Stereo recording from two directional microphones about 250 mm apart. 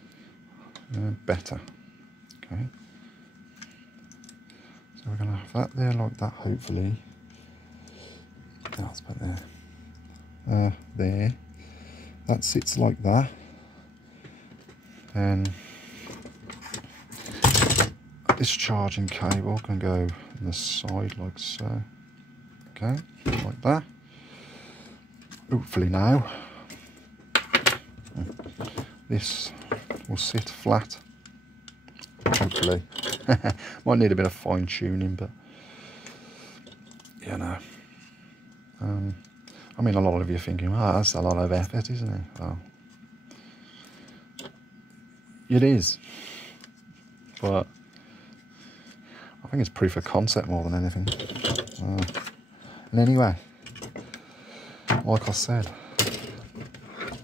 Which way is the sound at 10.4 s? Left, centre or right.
Left.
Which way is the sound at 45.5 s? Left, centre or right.
Centre.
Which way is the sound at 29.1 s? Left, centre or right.
Centre.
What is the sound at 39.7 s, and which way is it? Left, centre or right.
Speech, centre.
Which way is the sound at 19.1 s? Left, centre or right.
Centre.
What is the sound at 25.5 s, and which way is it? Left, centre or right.
Speech, centre.